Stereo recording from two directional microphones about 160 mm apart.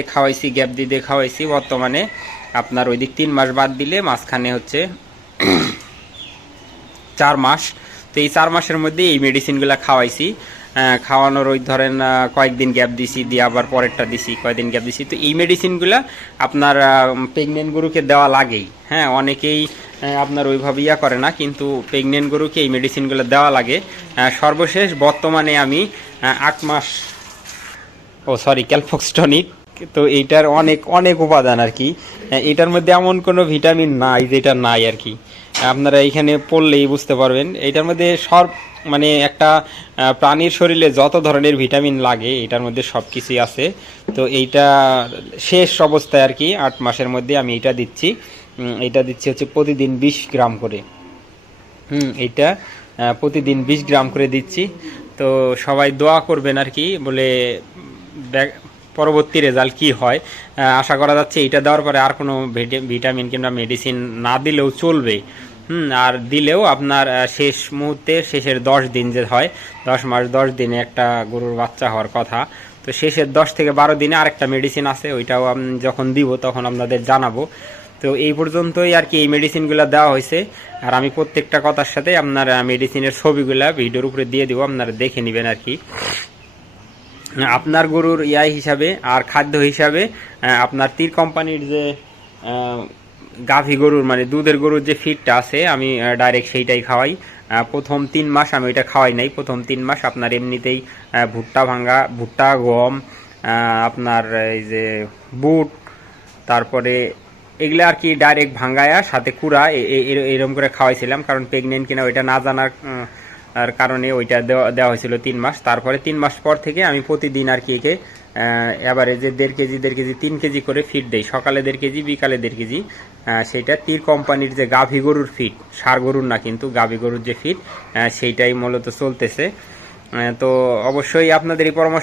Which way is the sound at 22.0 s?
5° left (ahead or behind).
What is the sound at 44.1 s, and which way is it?
A man's voice, 5° left (ahead or behind).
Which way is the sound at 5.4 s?
15° left (ahead or behind).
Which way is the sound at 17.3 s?
30° left (ahead or behind).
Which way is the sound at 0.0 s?
20° left (ahead or behind).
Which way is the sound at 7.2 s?
15° left (ahead or behind).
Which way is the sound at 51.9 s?
5° left (ahead or behind).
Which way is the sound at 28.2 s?
5° left (ahead or behind).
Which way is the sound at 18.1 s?
15° left (ahead or behind).